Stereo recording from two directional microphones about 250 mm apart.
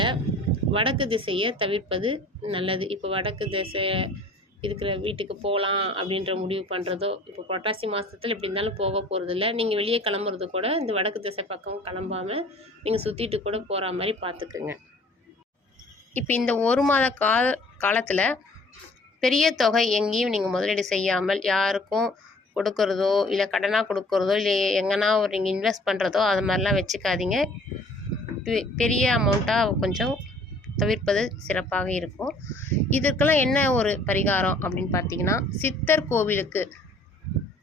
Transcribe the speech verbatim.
வடக்கு திசையை தவிர்ப்பது நல்லது. இப்போ வடக்கு திசை இருக்கிற வீட்டுக்கு போகலாம் அப்படின்ற முடிவு பண்ணுறதோ, இப்போ புரட்டாசி மாதத்தில் எப்படி இருந்தாலும் போக போகிறதில்ல. நீங்கள் வெளியே கிளம்புறது கூட இந்த வடக்கு திசை பக்கம் கிளம்பாமல் நீங்கள் சுற்றிட்டு கூட போகிற மாதிரி பார்த்துக்குங்க. இப்போ இந்த ஒரு மாத கால காலத்தில் பெரிய தொகை எங்கேயும் நீங்கள் முதலீடு செய்யாமல் யாருக்கும் கொடுக்குறதோ இல்லை கடனாக கொடுக்குறதோ இல்லை எங்கன்னா ஒரு நீங்கள் இன்வெஸ்ட் பண்ணுறதோ அது மாதிரிலாம் வச்சுக்காதீங்க. பெரிய அமௌண்ட்டாக கொஞ்சம் தவிர்ப்பது சிறப்பாக இருக்கும். இதற்கெல்லாம் என்ன ஒரு பரிகாரம் அப்படின்னு பார்த்தீங்கன்னா, சித்தர் கோவிலுக்கு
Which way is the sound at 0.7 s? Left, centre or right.
Right.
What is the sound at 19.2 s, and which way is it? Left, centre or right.
A woman's voice, centre.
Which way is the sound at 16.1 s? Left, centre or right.
Centre.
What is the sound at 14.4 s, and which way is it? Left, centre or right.
Speech, centre.